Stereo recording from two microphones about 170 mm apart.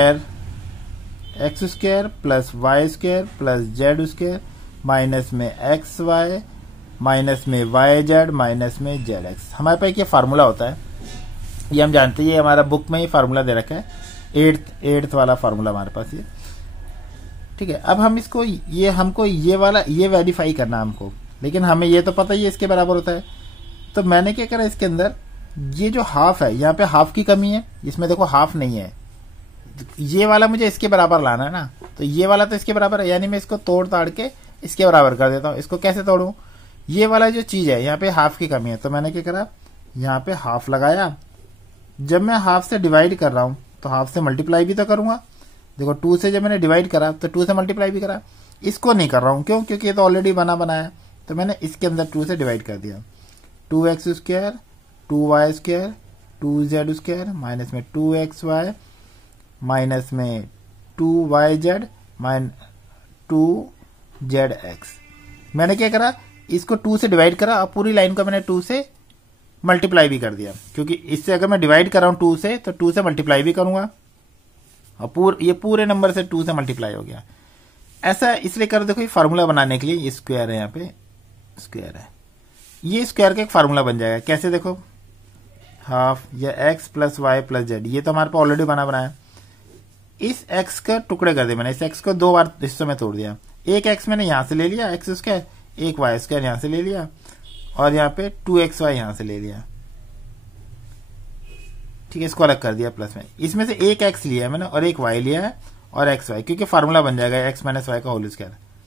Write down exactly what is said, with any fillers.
X square plus Y square plus Z square minus में x Y minus में Y Z minus में Z x. हमारे पास ये formula होता है, ये हम जानते हैं, ये हमारा बुक में ही फार्मूला दे रखा है, एट्थ एट्थ वाला फार्मूला हमारे पास ये, ठीक है। अब हम इसको ये हमको ये वाला ये वेरीफाई करना हमको, लेकिन हमें ये तो पता ही है इसके बराबर होता है। तो मैंने क्या करा, इसके अंदर ये जो हाफ है, यहाँ पे हाफ की कमी है, इसमें देखो हाफ नहीं है, ये वाला मुझे इसके बराबर लाना है ना, तो ये वाला तो इसके बराबर है, यानी मैं इसको तोड़ ताड़ के इसके बराबर कर देता हूँ। इसको कैसे तोड़ू, ये वाला जो चीज है यहाँ पे हाफ की कमी है, तो मैंने क्या करा, यहाँ पे हाफ लगाया। जब मैं हाफ से डिवाइड कर रहा हूं तो हाफ से मल्टीप्लाई भी तो करूंगा। देखो टू से जब मैंने डिवाइड करा तो टू से मल्टीप्लाई भी करा, इसको नहीं कर रहा हूं, क्यों, क्योंकि ये तो ऑलरेडी बना बनाया, तो मैंने इसके अंदर टू से डिवाइड कर दिया। To x square to Y square to Z square minus में टू एक्स वाई माइनस में to Y Z mine to Z x. मैंने क्या करा, इसको टू से डिवाइड करा और पूरी लाइन को मैंने टू से मल्टीप्लाई भी कर दिया, क्योंकि इससे अगर मैं डिवाइड कर रहा हूं टू से तो टू से मल्टीप्लाई भी करूंगा, और पूर, ये पूरे नंबर से टू से मल्टीप्लाई हो गया। ऐसा इसलिए कर, देखो ये फार्मूला बनाने के लिए ये स्क्वायर है, यहाँ पे स्क्वायर है, ये स्क्वायर का एक फार्मूला बन जाएगा। कैसे, देखो हाफ या x plus Y plus Z, ये तो हमारे पास ऑलरेडी बना बना है। इस एक्स का टुकड़े कर दिए मैंने, इस एक्स को दो बार हिस्सों में तोड़ दिया। एक एक्स मैंने यहां से ले लिया एक्स स्क्वायर, एक वाई स्क्वायर यहां से ले लिया, और यहाँ पे टू एक्स वाई यहां से ले लिया, ठीक है, इसको अलग कर दिया प्लस में। इसमें से एक एक्स लिया है मैंने और एक वाई लिया है और एक्स वाई, क्योंकि फार्मूला बन जाएगा एक्स माइनस वाई का होल स्क्वायर।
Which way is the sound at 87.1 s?
15° left (ahead or behind).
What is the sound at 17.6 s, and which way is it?
Speech, 30° left (ahead or behind).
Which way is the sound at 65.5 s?
20° left (ahead or behind).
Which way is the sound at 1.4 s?
30° left (ahead or behind).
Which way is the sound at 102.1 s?
15° left (ahead or behind).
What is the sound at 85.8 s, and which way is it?
Speech, 15° left (ahead or behind).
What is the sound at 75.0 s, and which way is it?
Speech, 10° left (ahead or behind).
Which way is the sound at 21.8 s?
30° left (ahead or behind).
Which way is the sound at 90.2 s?
15° left (ahead or behind).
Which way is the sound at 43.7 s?
25° left (ahead or behind).